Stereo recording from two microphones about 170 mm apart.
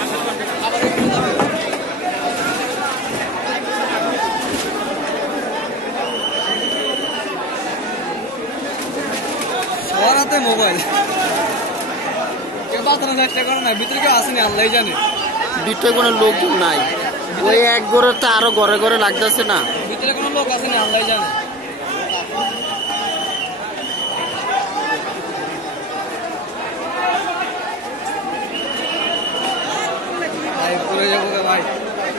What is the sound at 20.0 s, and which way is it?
Speech, 55° left (ahead or behind).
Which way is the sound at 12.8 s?
70° left (ahead or behind).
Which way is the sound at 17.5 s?
15° left (ahead or behind).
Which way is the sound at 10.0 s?
65° left (ahead or behind).